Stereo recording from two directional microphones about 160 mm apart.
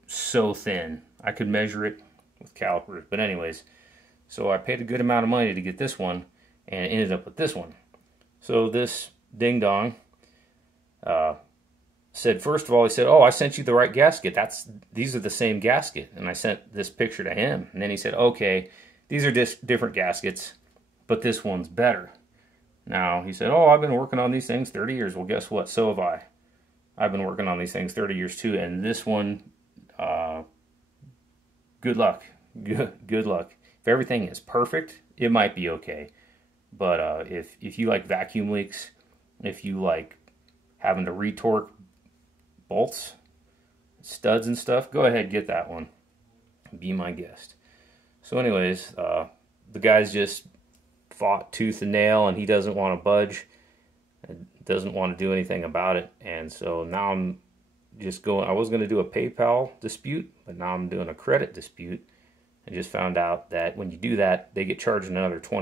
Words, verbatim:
so thin. I could measure it with calipers. But anyways, so I paid a good amount of money to get this one, and ended up with this one. So this ding-dong uh, said, first of all, he said, oh, I sent you the right gasket. That's These are the same gasket. And I sent this picture to him. And then he said, okay, these are just different gaskets, but this one's better. Now, he said, oh, I've been working on these things thirty years. Well, guess what? So have I. I've been working on these things thirty years too, and this one, uh, good luck. Good, good luck. If everything is perfect, it might be okay. But uh, if, if you like vacuum leaks, if you like having to retorque bolts, studs and stuff, go ahead, get that one. Be my guest. So anyways, uh, the guy's just fought tooth and nail, and he doesn't want to budge, doesn't want to do anything about it. And so now I'm just going, I was going to do a PayPal dispute, but now I'm doing a credit dispute. I just found out that when you do that, they get charged another twenty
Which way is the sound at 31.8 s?
10° right (ahead or behind).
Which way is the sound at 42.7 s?
10° right (ahead or behind).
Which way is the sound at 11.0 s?
10° right (ahead or behind).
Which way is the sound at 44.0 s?
10° right (ahead or behind).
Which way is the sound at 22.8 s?
15° right (ahead or behind).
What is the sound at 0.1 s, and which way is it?
Speech, 10° right (ahead or behind).